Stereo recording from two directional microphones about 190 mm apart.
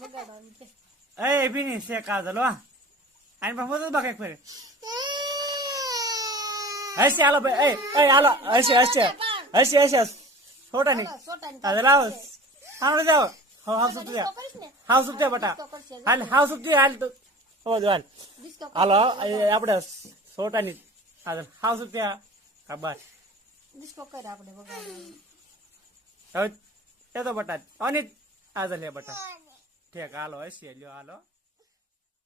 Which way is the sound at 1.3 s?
15° right (ahead or behind).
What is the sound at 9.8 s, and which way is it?
A man's voice, 15° right (ahead or behind).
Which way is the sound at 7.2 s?
10° right (ahead or behind).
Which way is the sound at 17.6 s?
30° right (ahead or behind).